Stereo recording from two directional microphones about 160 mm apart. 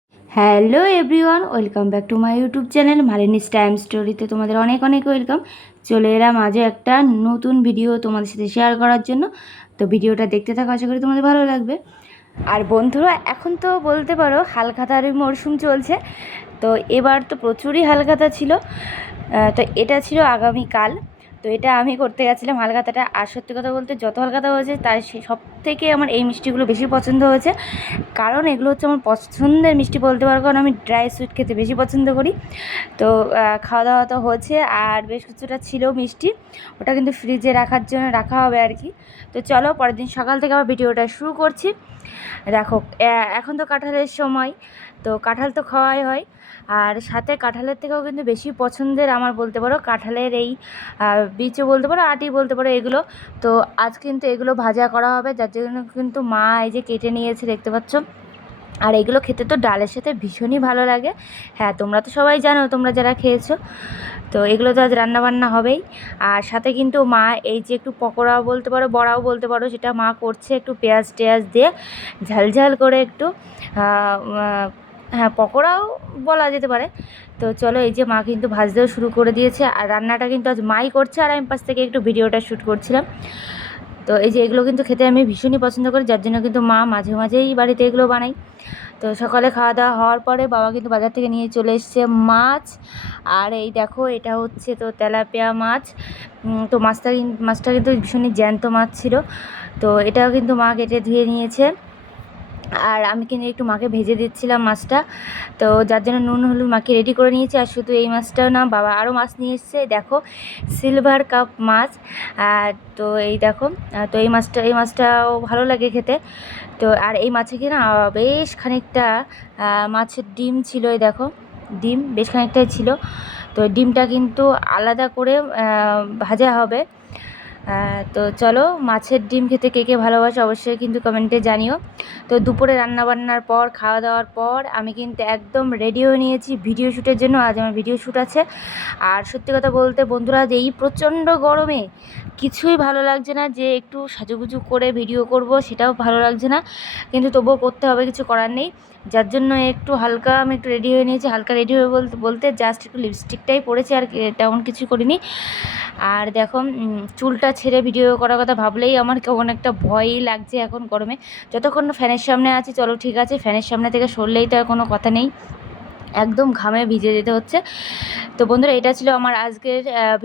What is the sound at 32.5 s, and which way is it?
A woman's voice, 5° left (ahead or behind).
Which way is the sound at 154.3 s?
40° left (ahead or behind).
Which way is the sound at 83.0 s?
25° left (ahead or behind).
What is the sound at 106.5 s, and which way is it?
A woman's voice, 20° left (ahead or behind).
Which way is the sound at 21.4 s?
10° left (ahead or behind).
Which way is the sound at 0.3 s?
15° left (ahead or behind).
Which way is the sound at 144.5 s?
25° left (ahead or behind).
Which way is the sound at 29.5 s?
10° left (ahead or behind).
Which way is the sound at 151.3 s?
35° left (ahead or behind).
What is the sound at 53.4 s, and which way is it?
A woman's voice, 25° left (ahead or behind).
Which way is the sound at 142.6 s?
40° left (ahead or behind).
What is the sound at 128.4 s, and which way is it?
Speech, 25° left (ahead or behind).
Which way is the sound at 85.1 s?
25° left (ahead or behind).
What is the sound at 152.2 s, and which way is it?
A woman's voice, 20° left (ahead or behind).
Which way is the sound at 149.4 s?
15° left (ahead or behind).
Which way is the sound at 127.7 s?
20° left (ahead or behind).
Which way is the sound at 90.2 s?
35° left (ahead or behind).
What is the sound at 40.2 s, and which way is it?
A woman's voice, 25° left (ahead or behind).